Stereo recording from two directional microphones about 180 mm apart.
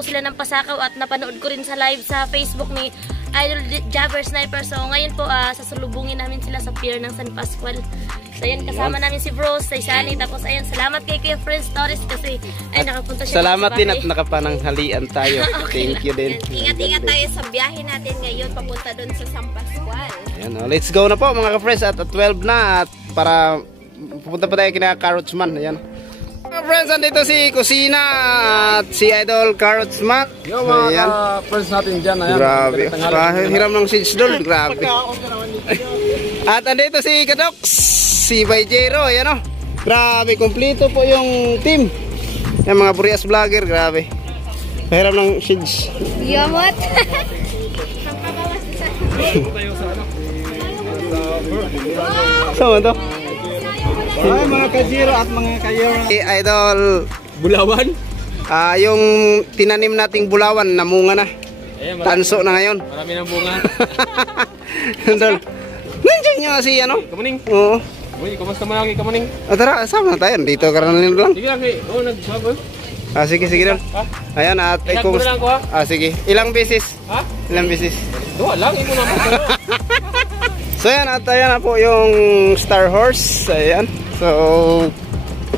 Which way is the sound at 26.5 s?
25° left (ahead or behind).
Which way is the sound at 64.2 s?
20° left (ahead or behind).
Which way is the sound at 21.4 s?
5° right (ahead or behind).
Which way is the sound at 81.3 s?
10° left (ahead or behind).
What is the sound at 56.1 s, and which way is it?
A man's voice, 15° left (ahead or behind).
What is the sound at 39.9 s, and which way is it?
Speech, 45° left (ahead or behind).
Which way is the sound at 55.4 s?
75° left (ahead or behind).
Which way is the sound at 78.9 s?
Centre (ahead or behind).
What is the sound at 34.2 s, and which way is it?
Speech, 5° right (ahead or behind).